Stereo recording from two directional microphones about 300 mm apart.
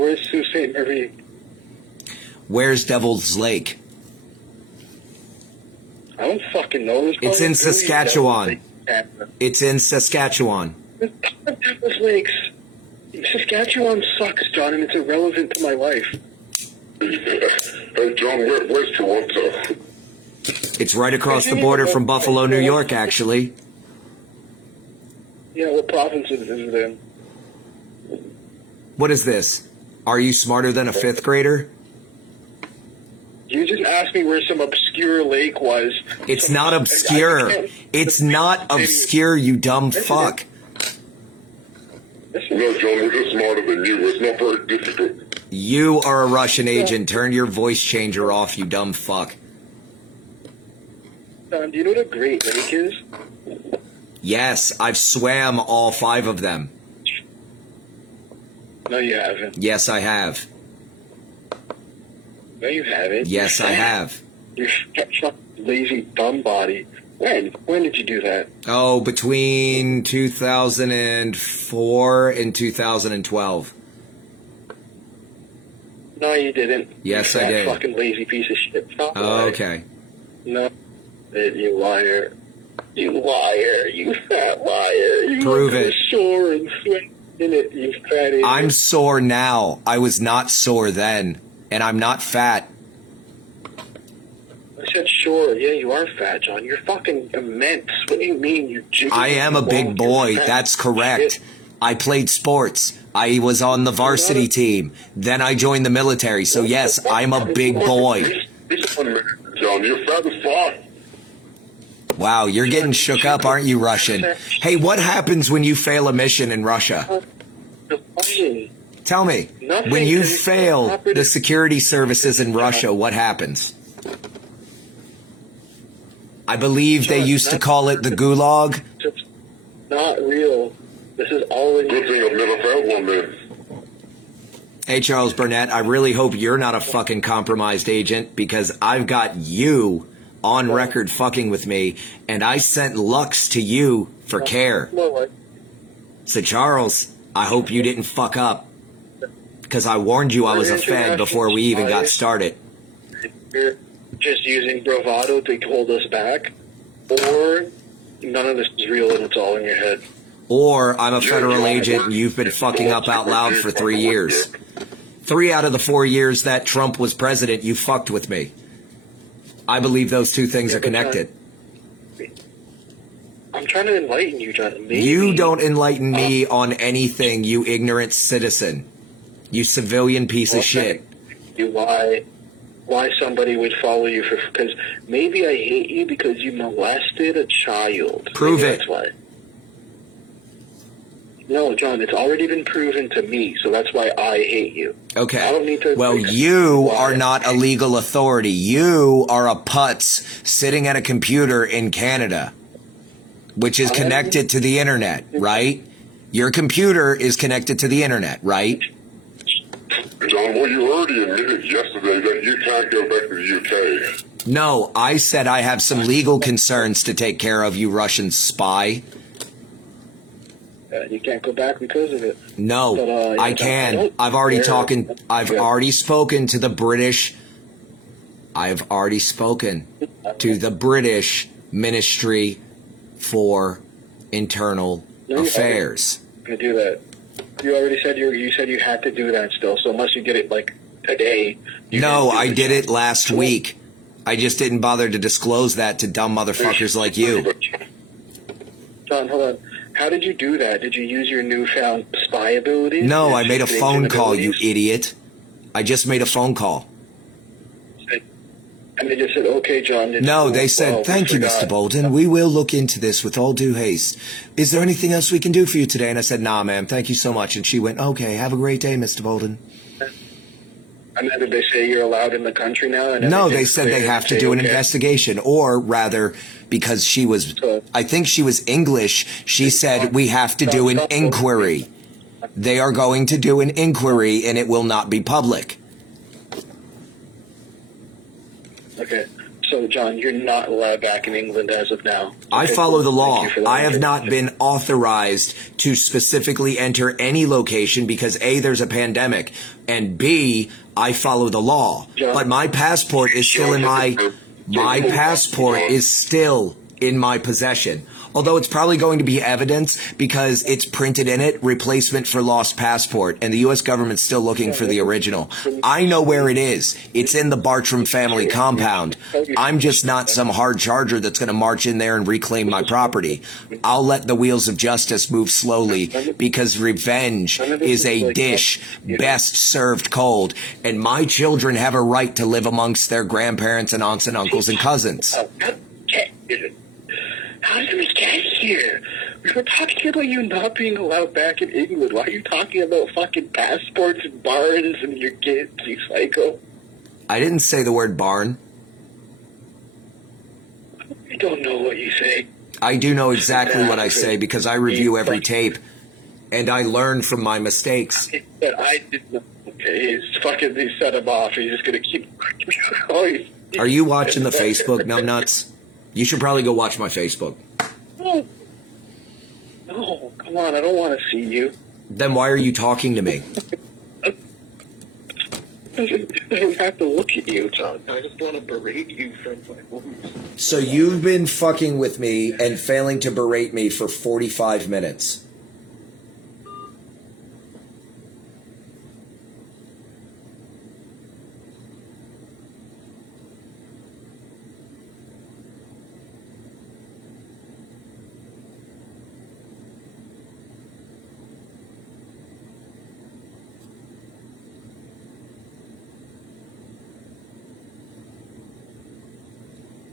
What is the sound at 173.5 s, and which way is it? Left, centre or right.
Speech, right.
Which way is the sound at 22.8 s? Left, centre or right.
Centre.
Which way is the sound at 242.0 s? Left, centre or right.
Centre.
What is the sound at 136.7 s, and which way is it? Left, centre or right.
Speech, centre.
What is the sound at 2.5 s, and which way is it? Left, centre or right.
Speech, centre.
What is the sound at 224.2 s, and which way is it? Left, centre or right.
Speech, centre.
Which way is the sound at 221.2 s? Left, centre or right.
Right.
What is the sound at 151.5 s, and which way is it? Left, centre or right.
Speech, centre.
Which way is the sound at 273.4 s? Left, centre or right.
Centre.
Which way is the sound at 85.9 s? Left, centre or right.
Right.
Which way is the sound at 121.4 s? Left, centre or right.
Centre.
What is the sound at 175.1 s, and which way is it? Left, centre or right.
Speech, centre.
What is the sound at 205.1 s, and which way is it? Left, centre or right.
A man's voice, centre.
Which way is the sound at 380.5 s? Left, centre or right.
Centre.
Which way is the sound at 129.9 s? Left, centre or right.
Right.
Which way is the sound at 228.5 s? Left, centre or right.
Centre.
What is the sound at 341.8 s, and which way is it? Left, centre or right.
Speech, right.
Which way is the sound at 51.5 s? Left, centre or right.
Right.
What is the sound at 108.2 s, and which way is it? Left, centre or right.
A man's voice, right.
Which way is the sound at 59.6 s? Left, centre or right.
Centre.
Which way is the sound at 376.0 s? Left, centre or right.
Right.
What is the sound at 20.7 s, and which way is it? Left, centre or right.
Speech, centre.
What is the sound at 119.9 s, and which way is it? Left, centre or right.
Music, centre.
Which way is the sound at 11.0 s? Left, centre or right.
Right.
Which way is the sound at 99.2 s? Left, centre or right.
Centre.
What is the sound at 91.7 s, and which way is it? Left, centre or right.
Speech, centre.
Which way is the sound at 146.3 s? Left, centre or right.
Centre.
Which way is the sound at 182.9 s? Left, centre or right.
Right.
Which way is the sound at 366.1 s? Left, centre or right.
Centre.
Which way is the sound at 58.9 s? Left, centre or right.
Right.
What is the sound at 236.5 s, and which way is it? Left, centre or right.
Speech, right.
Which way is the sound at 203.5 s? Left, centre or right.
Centre.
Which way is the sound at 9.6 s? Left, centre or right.
Centre.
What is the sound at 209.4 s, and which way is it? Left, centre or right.
Radio, right.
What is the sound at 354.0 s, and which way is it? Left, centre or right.
Speech, centre.